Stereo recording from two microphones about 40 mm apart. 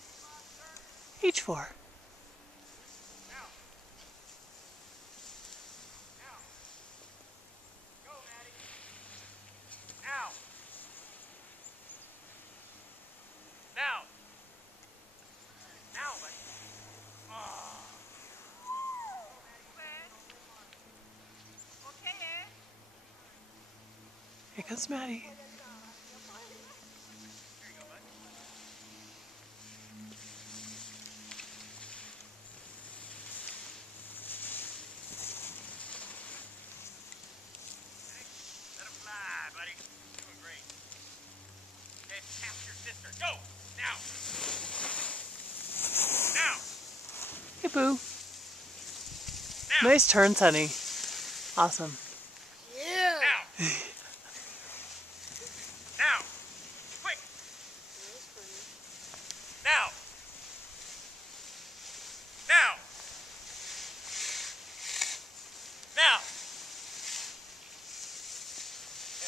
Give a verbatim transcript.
H four. Here comes Maddie. Let him fly, buddy. Doing great. Okay, past your sister. Go! Now! Now! Hey, Boo. Now. Nice turns, honey. Awesome. Yeah! Now! Now! Quick! Now! Now! Now!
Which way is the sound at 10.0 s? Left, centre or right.
Centre.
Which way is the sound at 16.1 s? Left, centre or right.
Left.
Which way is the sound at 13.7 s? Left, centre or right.
Centre.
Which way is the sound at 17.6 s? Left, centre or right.
Centre.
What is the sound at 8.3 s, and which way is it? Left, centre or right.
Boat, left.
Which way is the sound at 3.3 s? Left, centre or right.
Centre.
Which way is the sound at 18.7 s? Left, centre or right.
Left.